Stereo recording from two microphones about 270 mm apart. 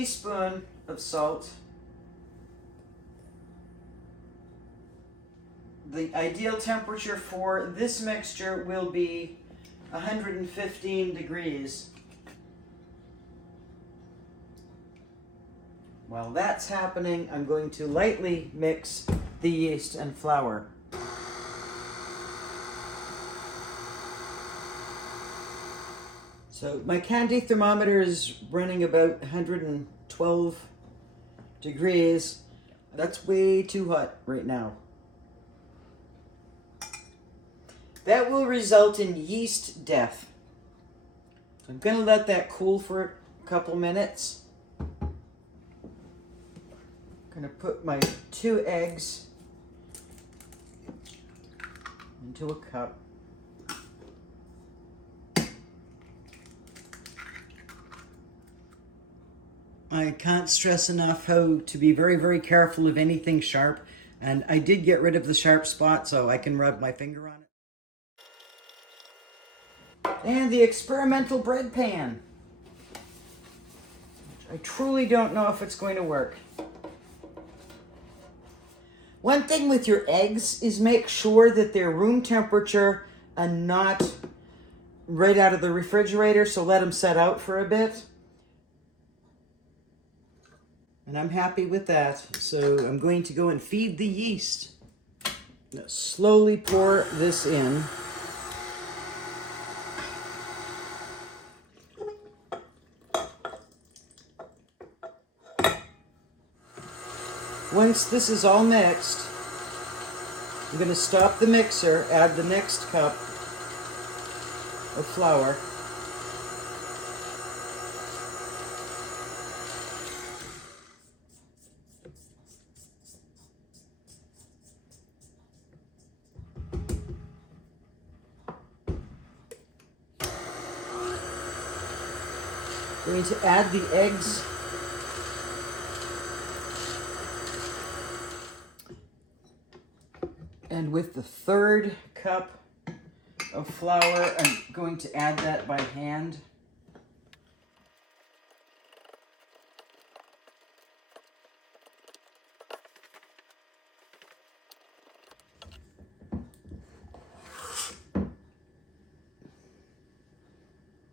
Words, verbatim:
Teaspoon of salt. The ideal temperature for this mixture will be one hundred fifteen degrees. While that's happening, I'm going to lightly mix the yeast and flour. So my candy thermometer is running about one hundred twelve degrees. That's way too hot right now. That will result in yeast death. I'm going to let that cool for a couple minutes. I'm going to put my two eggs into a cup. I can't stress enough how to be very, very careful of anything sharp. And I did get rid of the sharp spot so I can rub my finger on it. And the experimental bread pan. I truly don't know if it's going to work. One thing with your eggs is make sure that they're room temperature and not right out of the refrigerator, so let them set out for a bit. And I'm happy with that, so I'm going to go and feed the yeast. Now slowly pour this in. Once this is all mixed, I'm going to stop the mixer, add the next cup of flour. I'm going to add the eggs. And with the third cup of flour, I'm going to add that by hand.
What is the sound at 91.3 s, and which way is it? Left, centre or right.
Speech, right.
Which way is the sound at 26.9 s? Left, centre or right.
Centre.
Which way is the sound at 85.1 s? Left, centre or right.
Centre.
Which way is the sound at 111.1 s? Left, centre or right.
Centre.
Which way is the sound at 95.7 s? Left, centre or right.
Centre.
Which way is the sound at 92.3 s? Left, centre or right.
Centre.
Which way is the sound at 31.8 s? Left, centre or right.
Centre.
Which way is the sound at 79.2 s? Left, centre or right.
Centre.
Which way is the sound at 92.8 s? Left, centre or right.
Right.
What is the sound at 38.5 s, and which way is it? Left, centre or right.
A man's voice, centre.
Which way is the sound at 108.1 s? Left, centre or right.
Centre.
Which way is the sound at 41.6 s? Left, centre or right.
Centre.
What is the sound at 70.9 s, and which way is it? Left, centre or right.
Speech, centre.